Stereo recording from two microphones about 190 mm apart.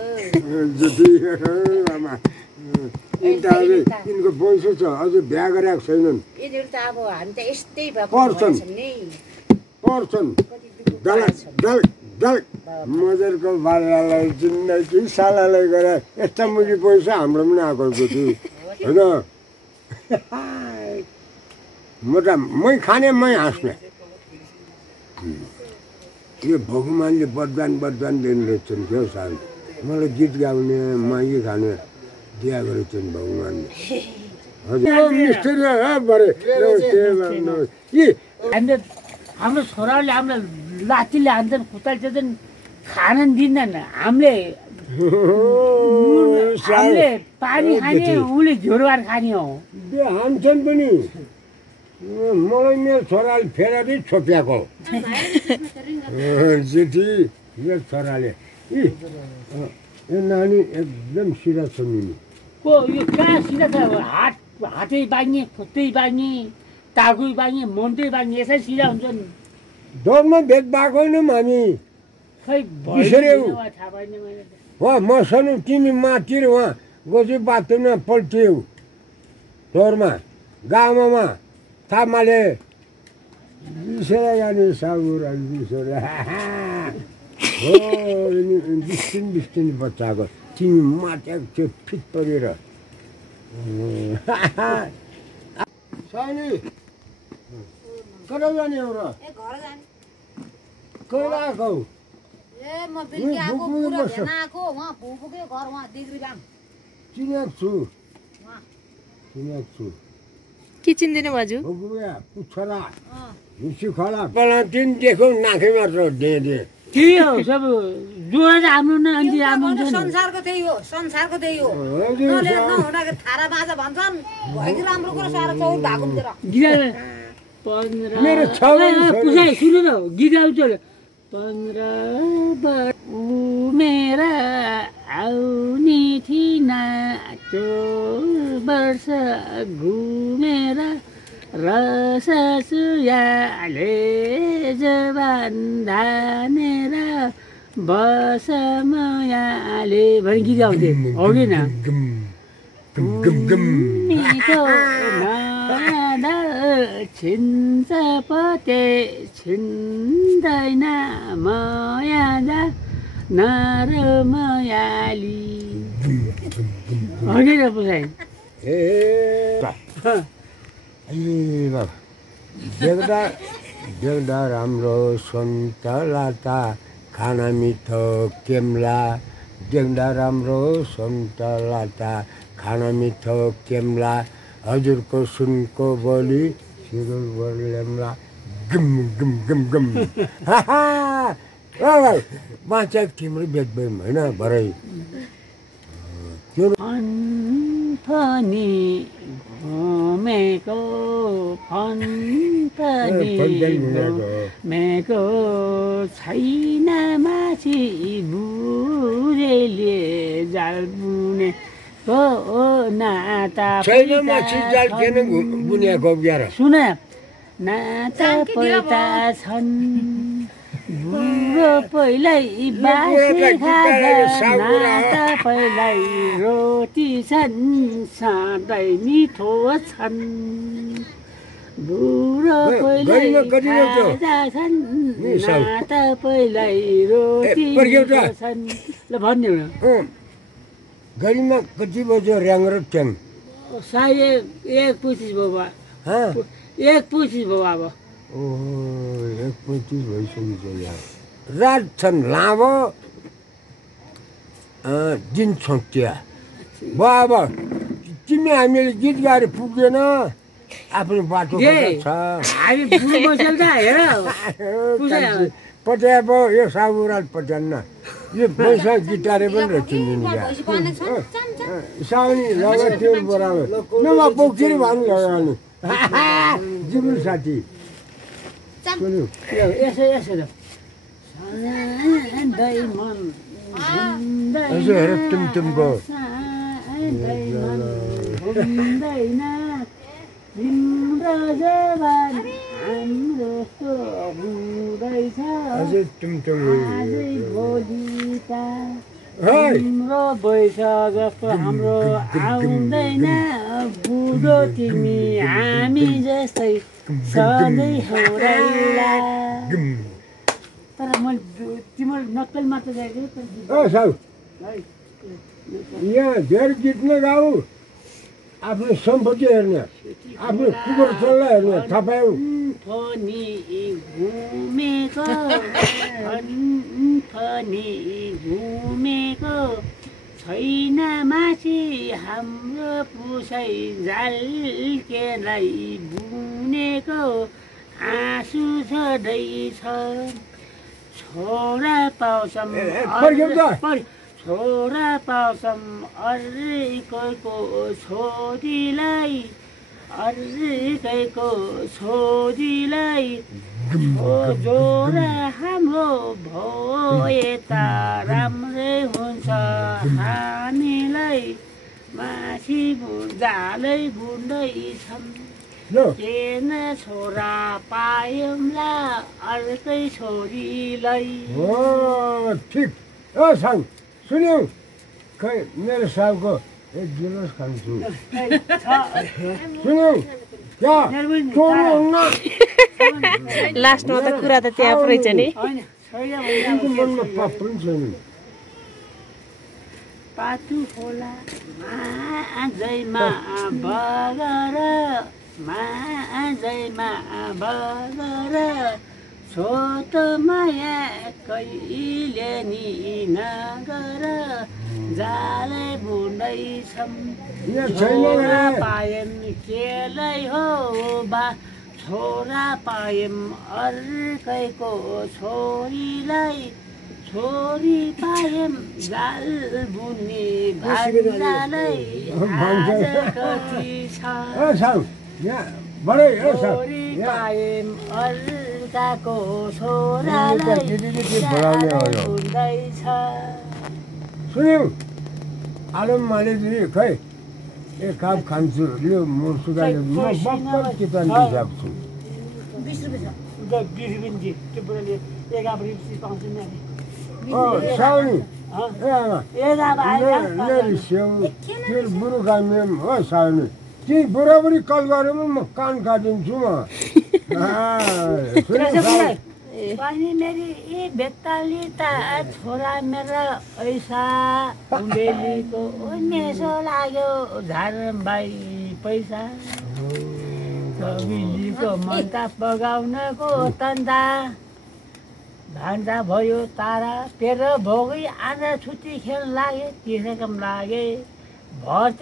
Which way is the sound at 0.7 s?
30° right (ahead or behind).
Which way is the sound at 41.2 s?
15° right (ahead or behind).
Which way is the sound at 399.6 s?
10° left (ahead or behind).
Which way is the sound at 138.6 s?
Centre (ahead or behind).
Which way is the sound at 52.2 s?
35° right (ahead or behind).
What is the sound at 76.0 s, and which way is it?
A man's voice, 15° right (ahead or behind).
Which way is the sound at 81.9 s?
55° right (ahead or behind).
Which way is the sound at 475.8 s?
5° right (ahead or behind).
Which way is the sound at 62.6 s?
25° left (ahead or behind).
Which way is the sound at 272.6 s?
60° left (ahead or behind).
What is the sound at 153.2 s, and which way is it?
Speech, 65° right (ahead or behind).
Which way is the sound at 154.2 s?
80° right.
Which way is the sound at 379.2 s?
45° left (ahead or behind).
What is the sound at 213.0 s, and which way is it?
Speech, centre (ahead or behind).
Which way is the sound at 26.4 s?
5° right (ahead or behind).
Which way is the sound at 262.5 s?
60° left (ahead or behind).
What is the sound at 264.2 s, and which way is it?
Speech, 15° right (ahead or behind).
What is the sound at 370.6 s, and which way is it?
Mantra, 5° left (ahead or behind).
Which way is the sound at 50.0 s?
40° right (ahead or behind).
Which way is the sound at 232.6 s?
55° right (ahead or behind).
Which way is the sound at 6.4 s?
55° right (ahead or behind).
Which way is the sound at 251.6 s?
10° right (ahead or behind).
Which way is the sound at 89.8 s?
45° right (ahead or behind).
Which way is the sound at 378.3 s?
65° left (ahead or behind).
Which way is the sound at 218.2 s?
35° right (ahead or behind).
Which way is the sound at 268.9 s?
10° right (ahead or behind).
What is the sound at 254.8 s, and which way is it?
Speech, 10° right (ahead or behind).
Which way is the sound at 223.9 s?
50° right (ahead or behind).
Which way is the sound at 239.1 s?
35° left (ahead or behind).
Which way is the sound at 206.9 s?
5° left (ahead or behind).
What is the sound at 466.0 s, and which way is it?
Speech, centre (ahead or behind).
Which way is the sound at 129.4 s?
65° left (ahead or behind).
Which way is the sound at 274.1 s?
20° right (ahead or behind).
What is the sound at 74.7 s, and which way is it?
A man's voice, 35° right (ahead or behind).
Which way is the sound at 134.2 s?
Centre (ahead or behind).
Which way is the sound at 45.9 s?
35° right (ahead or behind).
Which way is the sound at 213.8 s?
50° right (ahead or behind).